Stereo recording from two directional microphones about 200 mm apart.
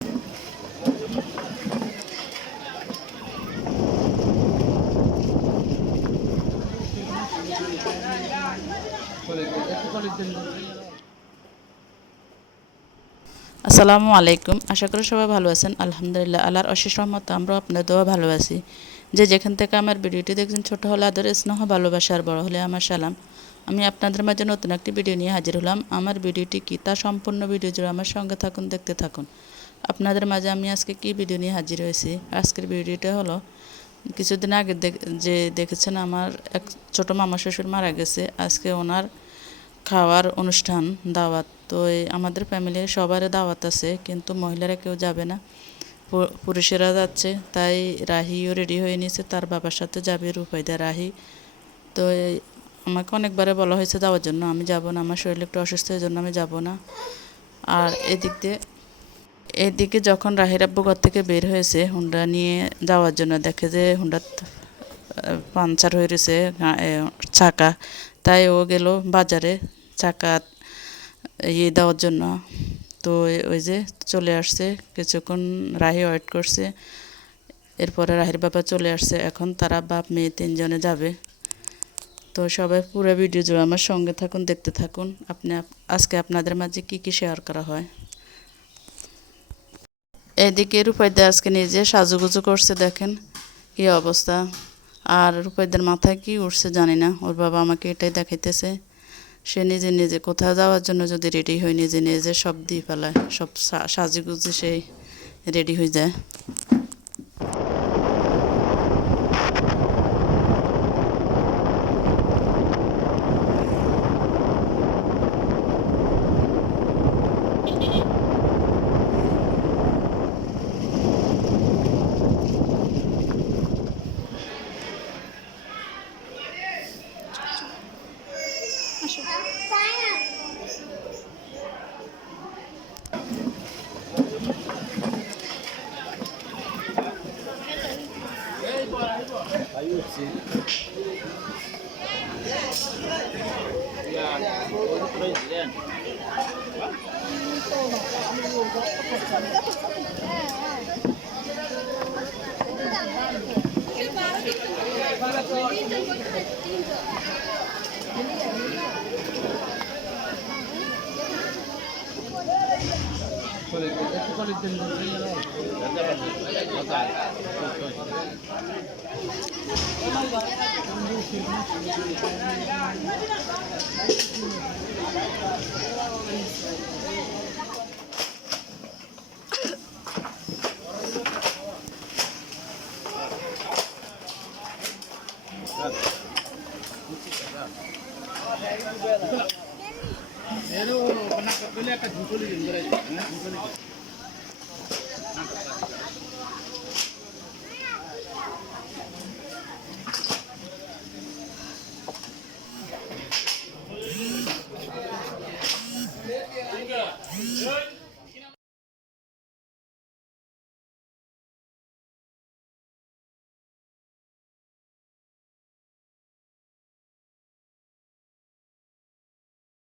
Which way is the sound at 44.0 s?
35° left (ahead or behind).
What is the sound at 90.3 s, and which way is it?
Speech, 45° left (ahead or behind).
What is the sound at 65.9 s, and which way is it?
Speech, 40° left (ahead or behind).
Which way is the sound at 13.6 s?
40° left (ahead or behind).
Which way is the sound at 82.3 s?
40° left (ahead or behind).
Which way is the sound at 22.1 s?
35° left (ahead or behind).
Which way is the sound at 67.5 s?
55° left (ahead or behind).